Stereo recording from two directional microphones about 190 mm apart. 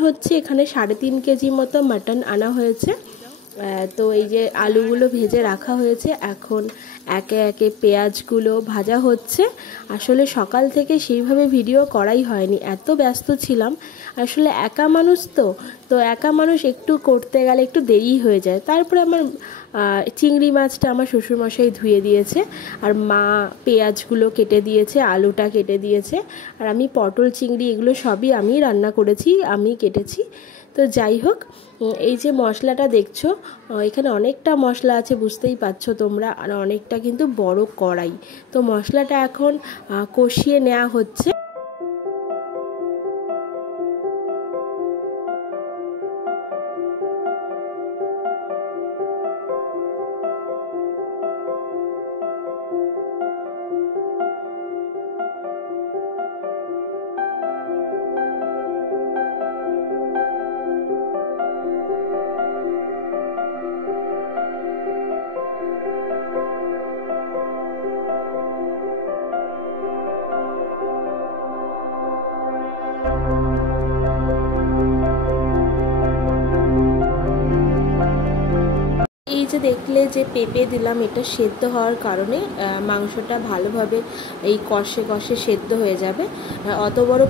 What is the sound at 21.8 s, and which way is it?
Speech, 45° left (ahead or behind).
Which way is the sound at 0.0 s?
45° left (ahead or behind).